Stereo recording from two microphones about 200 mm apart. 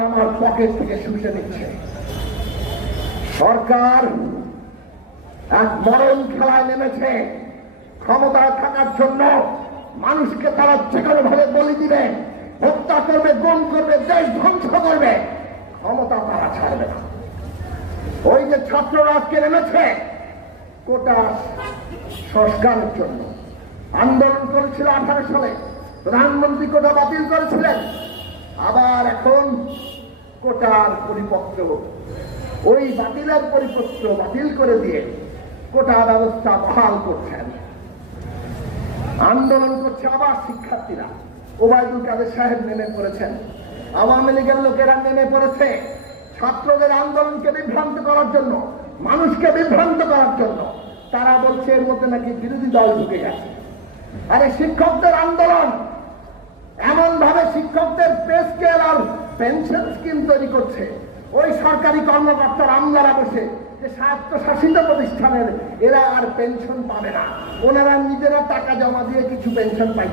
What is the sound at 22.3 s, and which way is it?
A woman's voice, 50° right (ahead or behind).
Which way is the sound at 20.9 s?
45° right (ahead or behind).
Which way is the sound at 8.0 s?
45° right (ahead or behind).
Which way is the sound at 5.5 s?
45° right (ahead or behind).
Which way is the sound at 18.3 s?
50° right (ahead or behind).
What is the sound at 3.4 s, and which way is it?
A man's voice, 50° right (ahead or behind).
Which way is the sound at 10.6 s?
45° right (ahead or behind).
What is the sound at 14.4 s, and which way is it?
A man's voice, 50° right (ahead or behind).